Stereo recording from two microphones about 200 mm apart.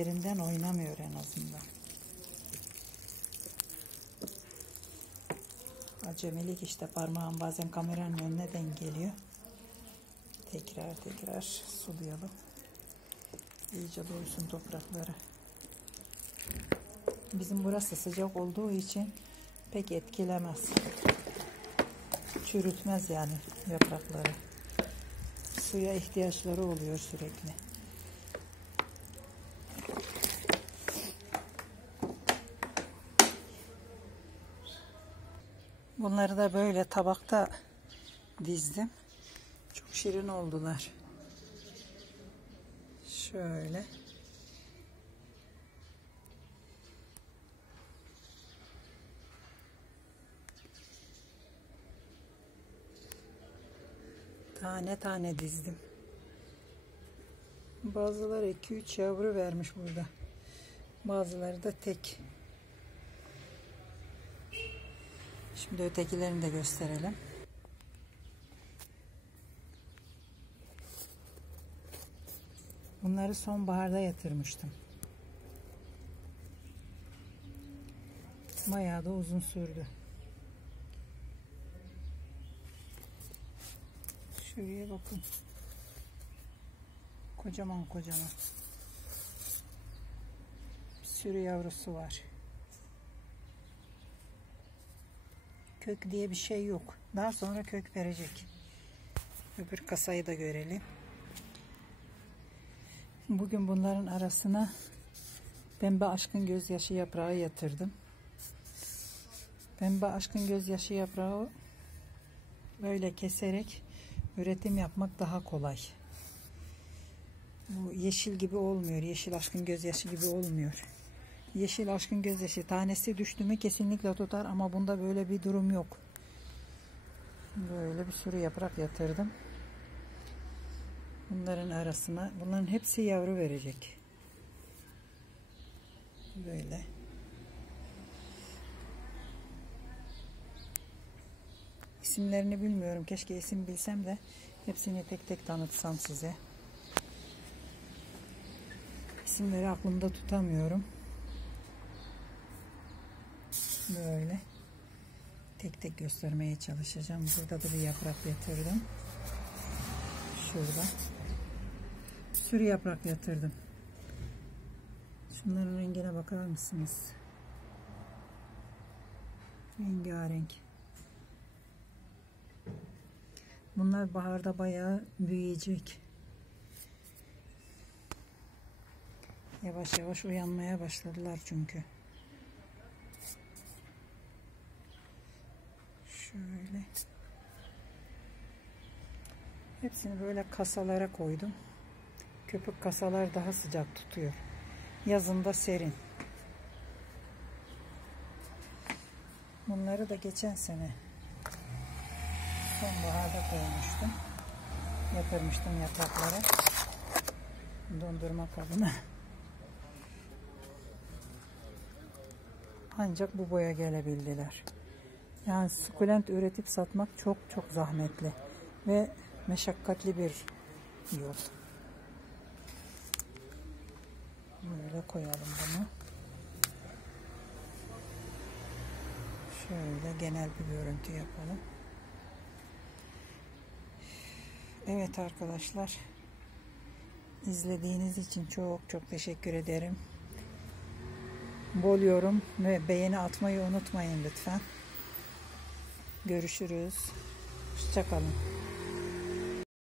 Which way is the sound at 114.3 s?
Centre (ahead or behind).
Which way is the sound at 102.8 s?
10° right (ahead or behind).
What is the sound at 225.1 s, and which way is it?
A woman's voice, 10° right (ahead or behind).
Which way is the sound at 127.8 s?
5° right (ahead or behind).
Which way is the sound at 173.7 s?
5° left (ahead or behind).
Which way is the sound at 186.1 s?
Centre (ahead or behind).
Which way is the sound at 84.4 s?
Centre (ahead or behind).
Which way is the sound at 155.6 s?
Centre (ahead or behind).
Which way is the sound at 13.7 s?
Centre (ahead or behind).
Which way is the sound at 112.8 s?
5° right (ahead or behind).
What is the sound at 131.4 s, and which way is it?
A woman's voice, 5° right (ahead or behind).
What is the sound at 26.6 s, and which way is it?
Speech, 20° right (ahead or behind).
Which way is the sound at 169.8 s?
15° left (ahead or behind).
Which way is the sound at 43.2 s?
Centre (ahead or behind).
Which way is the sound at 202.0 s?
45° right (ahead or behind).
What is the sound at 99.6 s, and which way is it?
Speech, 5° right (ahead or behind).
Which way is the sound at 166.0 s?
15° left (ahead or behind).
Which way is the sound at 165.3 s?
15° left (ahead or behind).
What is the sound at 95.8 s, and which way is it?
Speech, 5° right (ahead or behind).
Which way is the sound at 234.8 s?
Centre (ahead or behind).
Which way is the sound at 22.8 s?
5° right (ahead or behind).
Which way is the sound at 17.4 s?
Centre (ahead or behind).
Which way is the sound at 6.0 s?
Centre (ahead or behind).